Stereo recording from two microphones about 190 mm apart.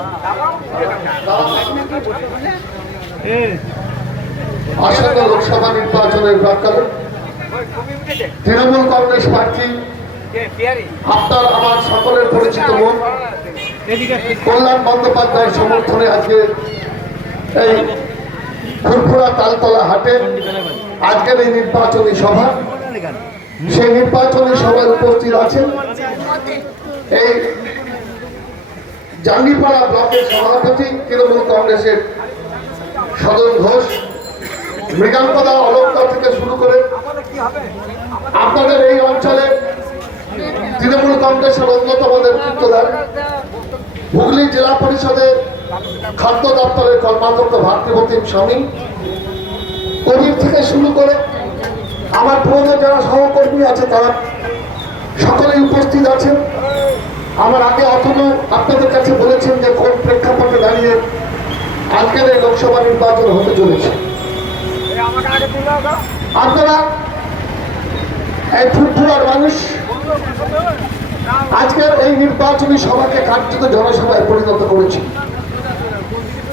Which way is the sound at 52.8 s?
10° right (ahead or behind).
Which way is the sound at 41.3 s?
40° right (ahead or behind).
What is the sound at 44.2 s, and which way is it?
A man's voice, 10° right (ahead or behind).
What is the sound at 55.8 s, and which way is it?
Speech, centre (ahead or behind).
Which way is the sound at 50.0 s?
25° right (ahead or behind).